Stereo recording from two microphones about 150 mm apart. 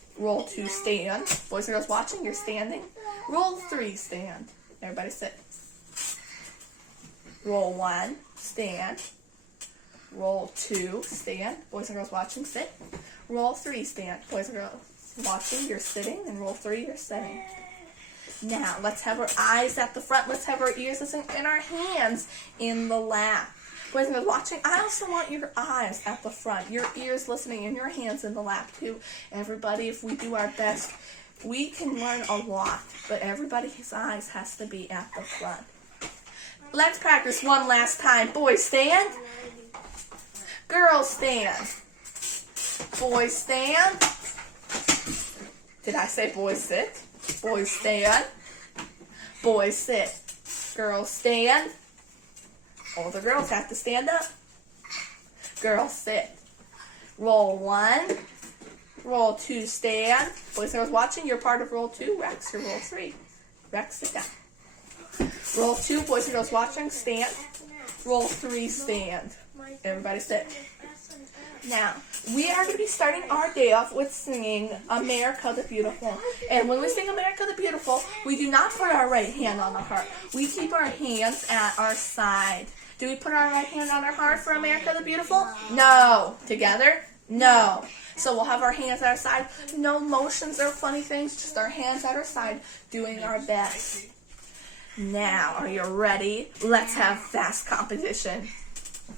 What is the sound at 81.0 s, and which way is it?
A woman's voice, 20° left (ahead or behind).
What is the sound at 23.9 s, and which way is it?
Speech, 20° left (ahead or behind).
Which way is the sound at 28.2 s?
30° left (ahead or behind).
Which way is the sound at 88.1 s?
20° left (ahead or behind).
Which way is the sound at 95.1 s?
20° left (ahead or behind).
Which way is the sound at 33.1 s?
25° left (ahead or behind).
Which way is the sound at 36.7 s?
20° left (ahead or behind).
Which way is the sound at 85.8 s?
20° left (ahead or behind).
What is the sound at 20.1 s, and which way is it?
A woman's voice, 20° left (ahead or behind).